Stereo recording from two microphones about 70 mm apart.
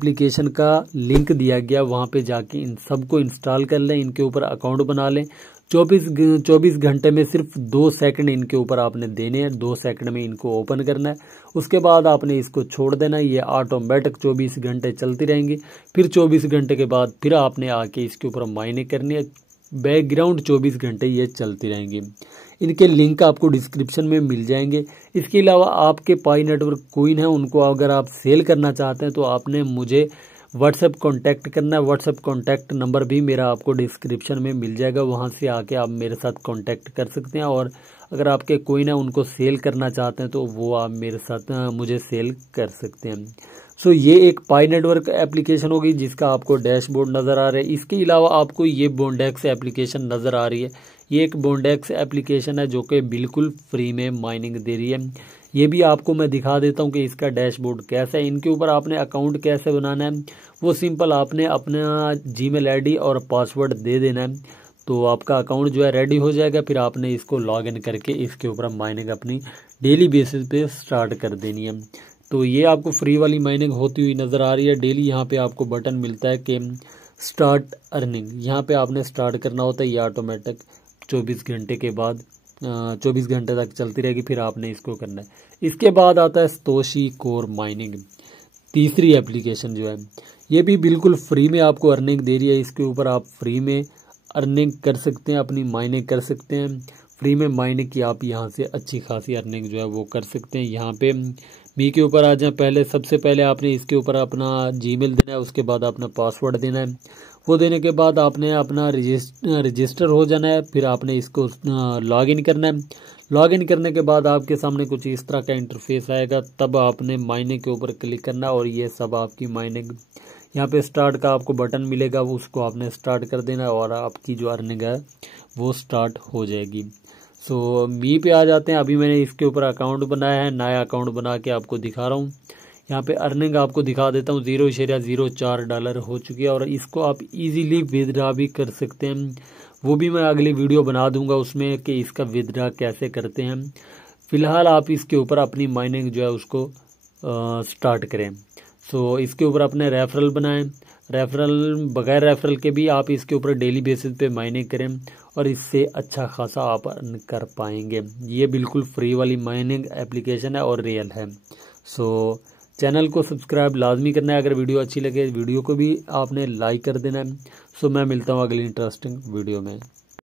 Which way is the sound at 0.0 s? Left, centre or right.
Right.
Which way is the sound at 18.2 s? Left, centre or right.
Centre.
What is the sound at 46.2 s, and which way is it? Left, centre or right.
Speech, right.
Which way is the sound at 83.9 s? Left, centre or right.
Right.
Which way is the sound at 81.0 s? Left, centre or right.
Right.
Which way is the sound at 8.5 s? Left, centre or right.
Right.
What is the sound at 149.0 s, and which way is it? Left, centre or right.
Speech, centre.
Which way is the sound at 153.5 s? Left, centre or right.
Centre.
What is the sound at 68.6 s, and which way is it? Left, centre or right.
Speech, right.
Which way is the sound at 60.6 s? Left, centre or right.
Centre.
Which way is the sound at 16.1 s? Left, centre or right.
Centre.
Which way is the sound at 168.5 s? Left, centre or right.
Right.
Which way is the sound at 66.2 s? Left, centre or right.
Centre.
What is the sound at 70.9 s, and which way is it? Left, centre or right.
Speech, right.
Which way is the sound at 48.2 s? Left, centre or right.
Centre.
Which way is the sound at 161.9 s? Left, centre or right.
Right.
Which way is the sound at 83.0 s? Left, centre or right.
Right.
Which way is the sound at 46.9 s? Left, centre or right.
Right.